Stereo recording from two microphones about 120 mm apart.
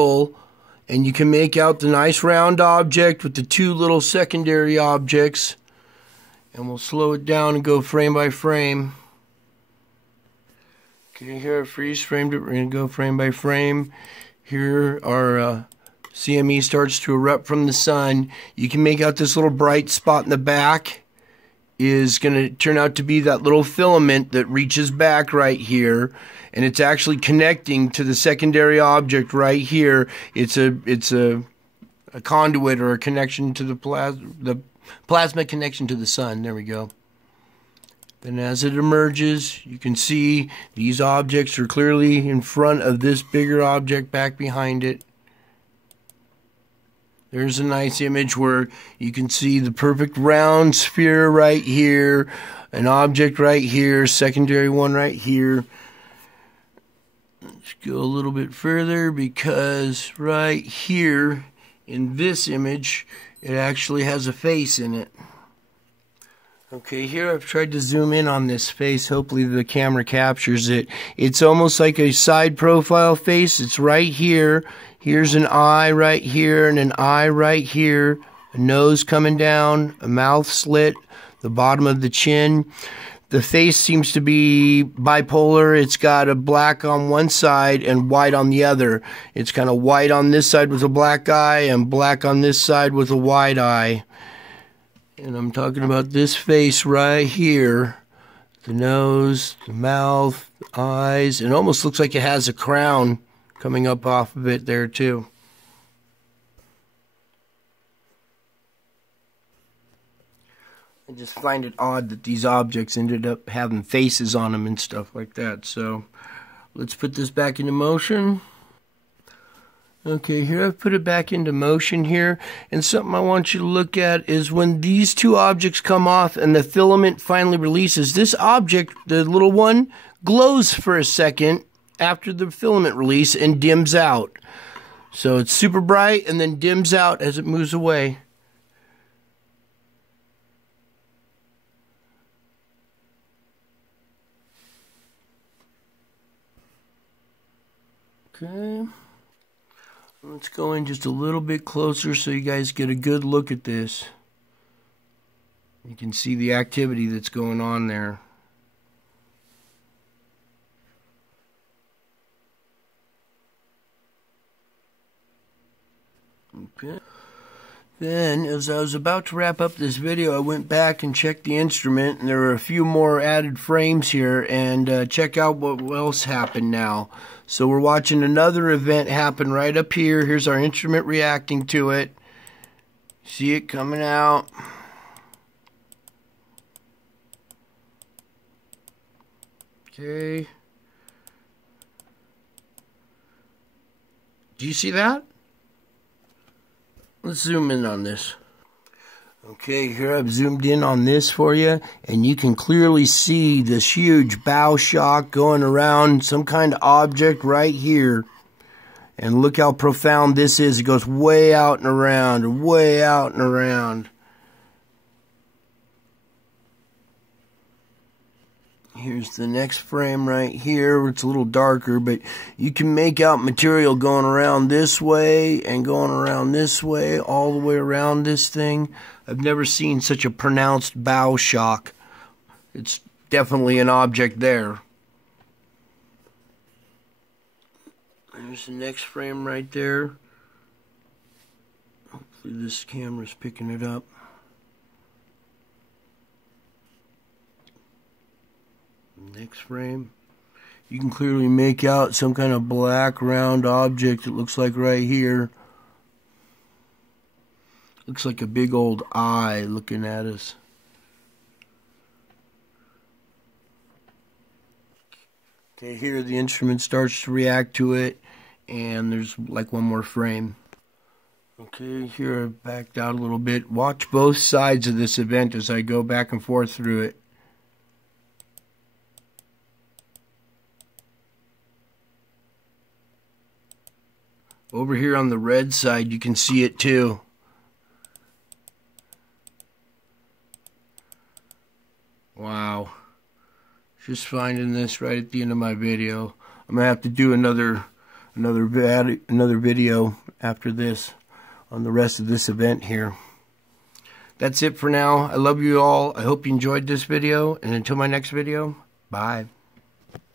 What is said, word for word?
and you can make out the nice round object with the two little secondary objects. And we'll slow it down and go frame by frame. Can you hear it freeze framed it? We're going to go frame by frame. Here our uh, C M E starts to erupt from the sun. You can make out this little bright spot in the back is going to turn out to be that little filament that reaches back right here, and it's actually connecting to the secondary object right here. It's a it's a, a conduit or a connection to the plasma the plasma connection to the sun. There we go. Then as it emerges, you can see these objects are clearly in front of this bigger object back behind it. There's a nice image where you can see the perfect round sphere right here, an object right here, secondary one right here. Let's go a little bit further, because right here in this image, it actually has a face in it. Okay, here I've tried to zoom in on this face. Hopefully the camera captures it. It's almost like a side profile face. It's right here. Here's an eye right here and an eye right here. A nose coming down, a mouth slit, the bottom of the chin. The face seems to be bipolar. It's got a black on one side and white on the other. It's kind of white on this side with a black eye and black on this side with a white eye. And I'm talking about this face right here. The nose, the mouth, the eyes. It almost looks like it has a crown coming up off of it there too. I just find it odd that these objects ended up having faces on them and stuff like that. So let's put this back into motion. Okay, here I've put it back into motion here, and something I want you to look at is when these two objects come off and the filament finally releases, this object, the little one, glows for a second after the filament release and dims out. So it's super bright and then dims out as it moves away. Okay. Let's go in just a little bit closer so you guys get a good look at this. You can see the activity that's going on there. Okay. Then, as I was about to wrap up this video, I went back and checked the instrument, and there were a few more added frames here, and uh, check out what else happened now. So we're watching another event happen right up here. Here's our instrument reacting to it. See it coming out. Okay. Do you see that? Let's zoom in on this. Okay, here I've zoomed in on this for you, and you can clearly see this huge bow shock going around some kind of object right here. And look how profound this is. It goes way out and around, way out and around. Here's the next frame right here where it's a little darker, but you can make out material going around this way and going around this way, all the way around this thing. I've never seen such a pronounced bow shock. It's definitely an object there. There's the next frame right there. Hopefully this camera's picking it up. Next frame. You can clearly make out some kind of black round object, it looks like right here. Looks like a big old eye looking at us. Okay, here the instrument starts to react to it, and there's like one more frame. Okay, here I've backed out a little bit. Watch both sides of this event as I go back and forth through it. Over here on the red side, you can see it too. Wow. Just finding this right at the end of my video. I'm gonna have to do another another vid another video after this on the rest of this event here. That's it for now. I love you all. I hope you enjoyed this video, and until my next video, bye.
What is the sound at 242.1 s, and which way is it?
Speech, 10° left (ahead or behind).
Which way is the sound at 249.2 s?
10° left (ahead or behind).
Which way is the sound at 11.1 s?
10° left (ahead or behind).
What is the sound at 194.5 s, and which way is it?
Speech, 5° left (ahead or behind).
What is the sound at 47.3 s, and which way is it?
Speech, 5° right (ahead or behind).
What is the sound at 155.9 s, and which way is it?
Speech, 10° left (ahead or behind).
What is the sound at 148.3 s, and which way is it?
Speech, 15° left (ahead or behind).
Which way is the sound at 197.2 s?
15° left (ahead or behind).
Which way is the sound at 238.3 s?
10° left (ahead or behind).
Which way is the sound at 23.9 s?
10° right (ahead or behind).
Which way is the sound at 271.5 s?
15° left (ahead or behind).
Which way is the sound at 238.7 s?
15° left (ahead or behind).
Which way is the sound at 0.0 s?
25° right (ahead or behind).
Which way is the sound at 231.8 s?
10° right (ahead or behind).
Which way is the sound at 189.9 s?
5° left (ahead or behind).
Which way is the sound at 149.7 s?
15° left (ahead or behind).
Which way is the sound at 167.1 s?
10° left (ahead or behind).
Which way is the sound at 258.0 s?
10° left (ahead or behind).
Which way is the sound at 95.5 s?
Centre (ahead or behind).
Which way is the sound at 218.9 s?
15° left (ahead or behind).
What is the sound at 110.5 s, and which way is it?
Speech, 20° left (ahead or behind).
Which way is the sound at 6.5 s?
10° left (ahead or behind).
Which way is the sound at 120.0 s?
35° left (ahead or behind).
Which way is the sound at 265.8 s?
25° left (ahead or behind).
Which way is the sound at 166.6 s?
15° left (ahead or behind).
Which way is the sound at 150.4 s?
30° left (ahead or behind).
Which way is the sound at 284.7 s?
5° left (ahead or behind).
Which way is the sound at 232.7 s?
15° left (ahead or behind).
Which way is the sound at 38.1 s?
5° right (ahead or behind).